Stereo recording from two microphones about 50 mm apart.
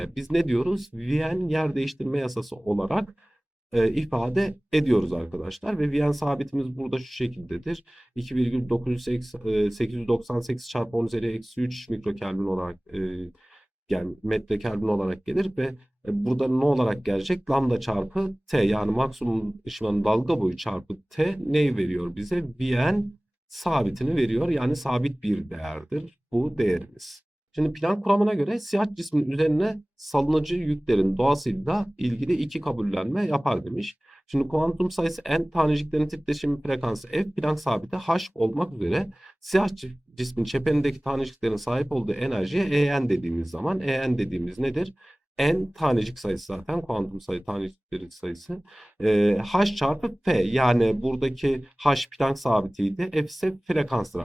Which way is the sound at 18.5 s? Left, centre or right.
Centre.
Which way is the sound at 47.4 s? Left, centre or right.
Centre.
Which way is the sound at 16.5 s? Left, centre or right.
Centre.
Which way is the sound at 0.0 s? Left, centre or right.
Centre.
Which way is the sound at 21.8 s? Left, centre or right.
Centre.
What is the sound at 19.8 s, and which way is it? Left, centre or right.
A man's voice, right.